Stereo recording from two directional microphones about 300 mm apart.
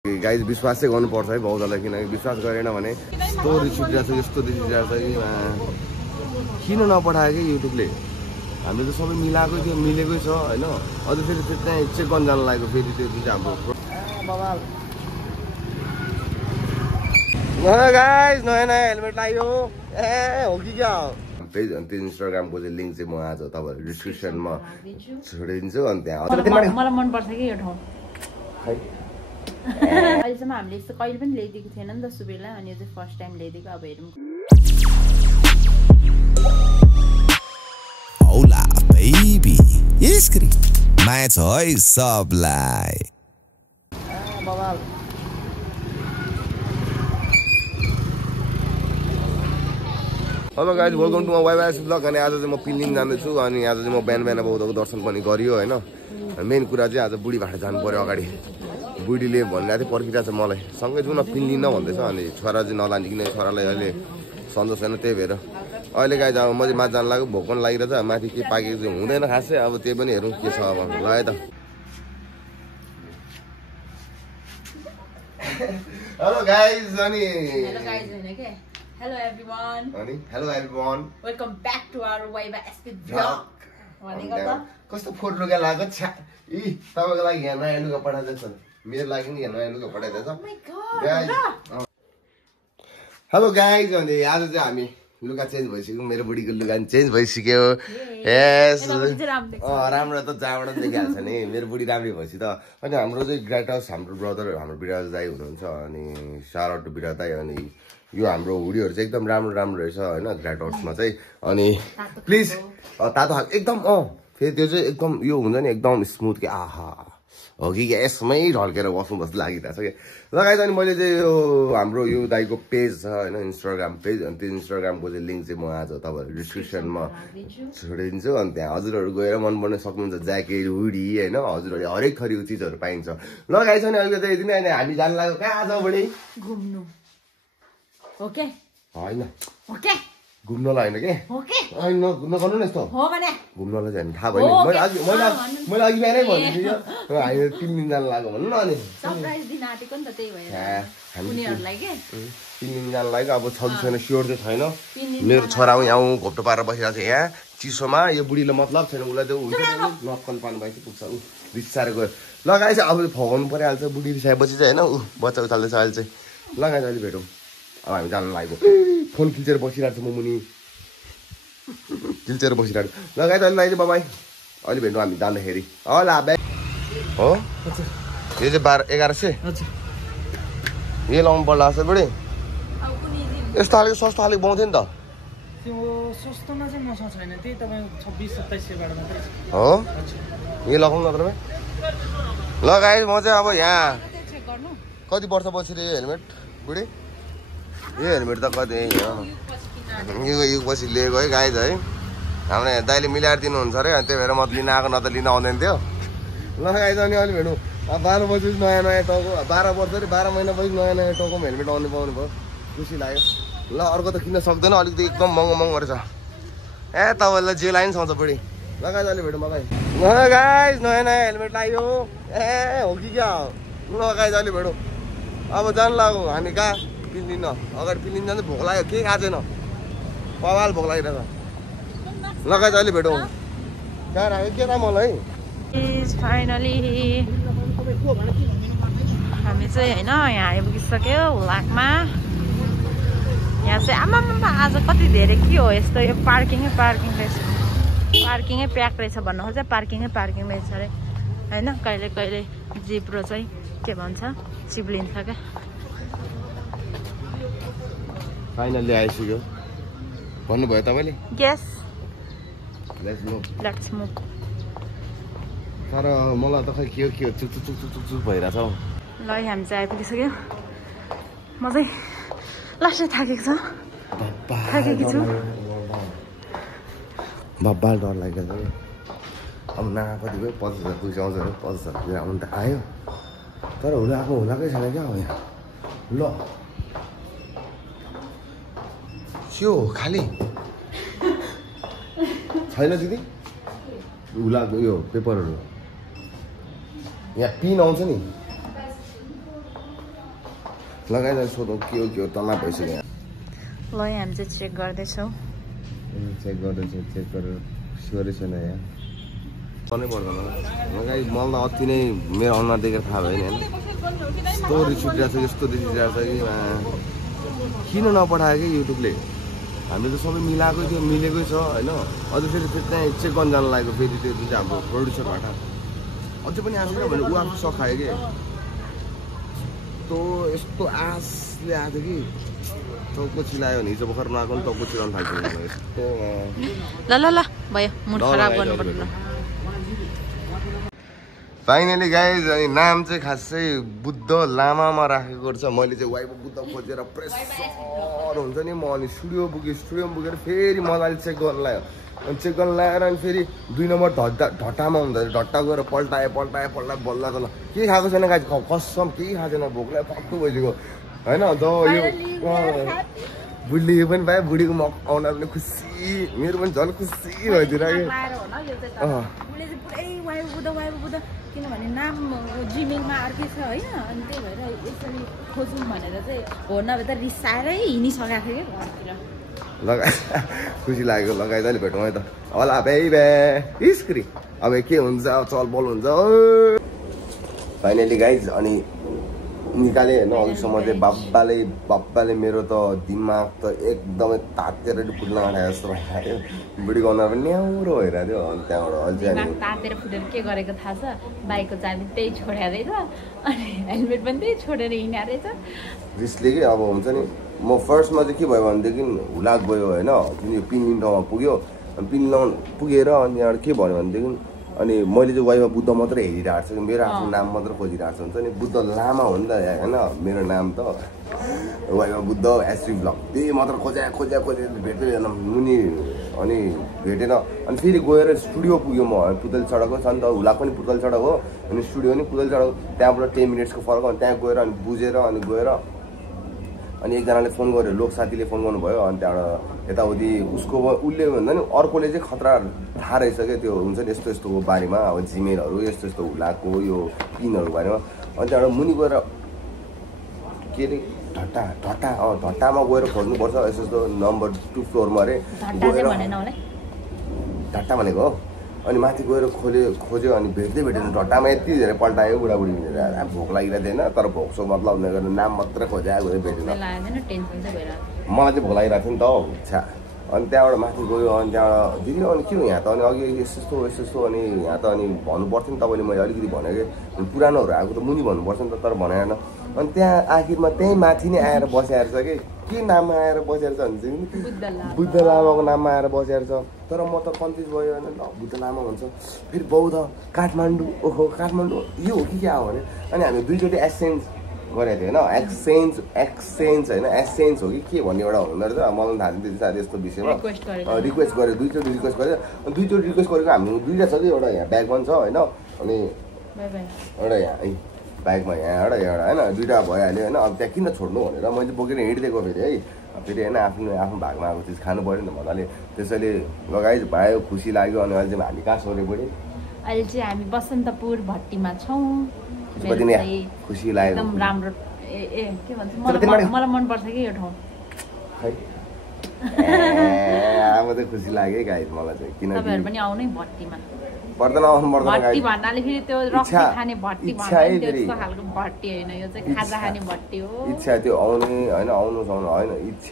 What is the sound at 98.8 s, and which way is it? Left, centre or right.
Speech, centre.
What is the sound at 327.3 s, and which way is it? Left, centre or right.
Speech, centre.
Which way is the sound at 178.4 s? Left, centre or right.
Centre.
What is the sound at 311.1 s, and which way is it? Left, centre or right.
Speech, centre.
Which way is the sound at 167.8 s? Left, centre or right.
Centre.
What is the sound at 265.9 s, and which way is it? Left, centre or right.
Speech, left.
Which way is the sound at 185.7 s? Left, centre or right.
Left.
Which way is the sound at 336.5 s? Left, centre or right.
Centre.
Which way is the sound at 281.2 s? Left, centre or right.
Centre.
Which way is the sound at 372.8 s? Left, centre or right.
Centre.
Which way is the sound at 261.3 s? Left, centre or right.
Centre.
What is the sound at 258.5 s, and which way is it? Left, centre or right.
Speech, centre.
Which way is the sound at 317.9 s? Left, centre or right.
Centre.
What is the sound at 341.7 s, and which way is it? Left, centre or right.
A man's voice, centre.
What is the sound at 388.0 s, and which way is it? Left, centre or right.
Speech, centre.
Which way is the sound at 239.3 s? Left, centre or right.
Centre.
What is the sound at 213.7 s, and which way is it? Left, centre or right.
Speech, centre.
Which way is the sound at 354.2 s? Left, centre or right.
Centre.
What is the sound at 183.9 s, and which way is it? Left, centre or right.
Speech, left.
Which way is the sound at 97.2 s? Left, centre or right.
Centre.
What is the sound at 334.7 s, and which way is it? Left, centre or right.
A man's voice, centre.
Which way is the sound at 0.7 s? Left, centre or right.
Centre.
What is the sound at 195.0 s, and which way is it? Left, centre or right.
Speech, centre.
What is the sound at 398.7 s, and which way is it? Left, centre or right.
Speech, centre.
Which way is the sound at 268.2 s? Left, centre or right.
Centre.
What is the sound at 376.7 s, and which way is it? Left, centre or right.
Speech, centre.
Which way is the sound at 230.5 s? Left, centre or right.
Centre.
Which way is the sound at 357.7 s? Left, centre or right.
Centre.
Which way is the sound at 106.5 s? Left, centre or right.
Centre.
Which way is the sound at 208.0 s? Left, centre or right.
Centre.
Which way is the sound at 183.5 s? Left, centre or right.
Centre.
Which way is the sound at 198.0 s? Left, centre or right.
Centre.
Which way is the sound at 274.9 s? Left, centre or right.
Centre.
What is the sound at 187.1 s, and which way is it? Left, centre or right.
Speech, left.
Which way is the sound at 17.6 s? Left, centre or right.
Centre.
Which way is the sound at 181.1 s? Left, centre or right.
Centre.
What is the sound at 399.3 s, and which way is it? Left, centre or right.
A woman's voice, centre.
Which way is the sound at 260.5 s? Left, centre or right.
Left.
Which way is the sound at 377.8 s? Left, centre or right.
Centre.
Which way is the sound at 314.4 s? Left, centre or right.
Centre.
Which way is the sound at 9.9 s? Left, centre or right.
Left.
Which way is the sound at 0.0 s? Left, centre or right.
Centre.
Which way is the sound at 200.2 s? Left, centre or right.
Centre.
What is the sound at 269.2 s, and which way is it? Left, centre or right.
A woman's voice, centre.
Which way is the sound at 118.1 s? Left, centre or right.
Centre.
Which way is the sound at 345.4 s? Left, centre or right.
Centre.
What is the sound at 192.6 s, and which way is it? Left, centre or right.
Speech, centre.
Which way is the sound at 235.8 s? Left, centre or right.
Centre.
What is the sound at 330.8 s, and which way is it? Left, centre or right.
Speech, centre.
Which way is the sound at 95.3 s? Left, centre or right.
Centre.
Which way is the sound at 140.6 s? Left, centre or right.
Centre.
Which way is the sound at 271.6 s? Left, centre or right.
Centre.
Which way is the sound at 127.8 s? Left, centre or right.
Centre.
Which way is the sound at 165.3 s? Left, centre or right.
Centre.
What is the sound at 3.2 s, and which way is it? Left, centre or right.
Speech, centre.